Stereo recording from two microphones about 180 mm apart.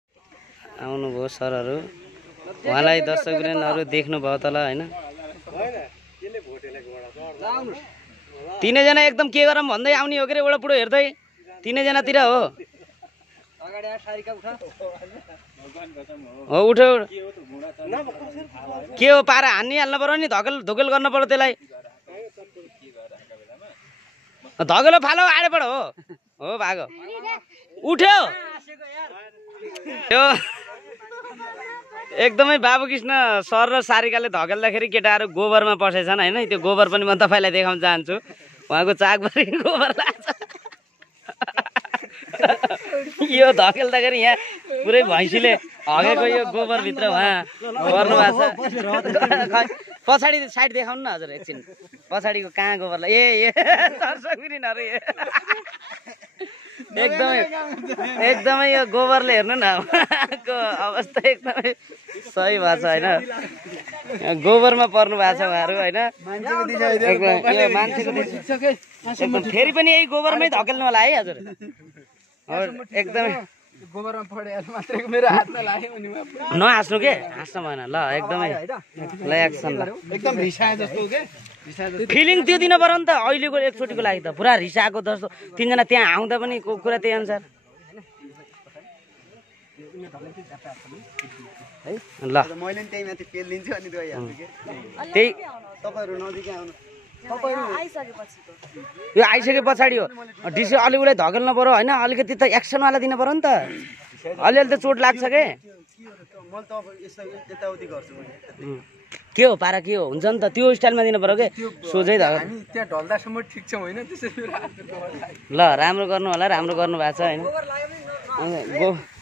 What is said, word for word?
आउनुभयो सरहरू उहाँलाई दर्शकवृन्दहरू देख्नुभयो तला हैन तीनैजना एकदम के गरम भन्दै आउने हो के रे वडापुडो हेर्दै तीनैजनातिर हो अगाडि आ सारिका उठा हो उठ्यो के हो पारा हान्नी हाल्नु पर्यो नि धकेल धोकेल गर्न पर्यो त्यसलाई धकेलो फालो आडेबाट हो हो भागो उठ्यो यो एकदमै बाबुकृष्ण सर र सारिकाले धकेल्दाखेरि केटाहरू गोबरमा पसेछन् हैन त्यो गोबर पनि म तपाईलाई देखाउन चाहन्छु उहाँको चाकभरि गोबर लाग्छ यो धकेल्दाखेरि यहाँ पुरै भैँसीले हगेको यो गोबर भित्र उहाँ गर्नु भएको छ पछाडि साइड देखाउनु न हजुर एकछिन पछाडिको कहाँ गोबरला ए ए दर्शकवृन्दहरू एकदमै एकदमै यो गोबरले हेर्नु न को अवस्था एकदमै सही भएको छ हैन गोबरमा पर्नु भएको छ उहाँहरू हैन मान्छेको दिशा यो मान्छेको दिशा एकदम फेरि पनि यही गोबरमै धकेल्नु होला है हजुर एकदमै गोबरमा पडे मात्रैको मेरो हातमा लाग्यो नि नहाँस्नु के हाँस्नु भएन ल एकदमै ल एक्सन ल एकदम रिसाए जस्तो के फिलिङ त्यो दिन पर्यो नि त अहिलेको एकचोटिको लागि त पुरा रिसाएको जस्तो तीनजना त्यहाँ आउँदा पनि कुरा त्यही अनुसार ल मैले त्यही माथि पेल दिन्छु अनि गइहाल्छु के त्यही तपाईहरु नजिकै आउनु तपाईहरु आइसकेपछि यो आइसके पछाडी हो डिसी अलि उलाई धकेल्न पर्यो हैन अलिकति त एक्सन वाला दिन पर्यो नि त अलिअलि त चोट लाग्छ के मैले त अब यसो यताउति गर्छु मैले के हो पारा के हो हुन्छ नि त त्यो स्टाइलमा दिन पर्यो के सोझै धकेल हामी त्यहाँ ढल्दासम्म ठीक छ हैन त्यसै ल राम्रो गर्नु होला राम्रो गर्नु भएको छ हैन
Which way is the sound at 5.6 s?
60° left (ahead or behind).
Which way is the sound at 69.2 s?
15° right (ahead or behind).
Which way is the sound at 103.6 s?
5° left (ahead or behind).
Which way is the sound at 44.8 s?
5° right (ahead or behind).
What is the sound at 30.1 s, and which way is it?
Speech, 5° right (ahead or behind).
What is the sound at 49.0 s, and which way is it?
A man's voice, 15° right (ahead or behind).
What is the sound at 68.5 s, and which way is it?
Speech, 45° left (ahead or behind).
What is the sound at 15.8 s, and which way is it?
Speech, 30° left (ahead or behind).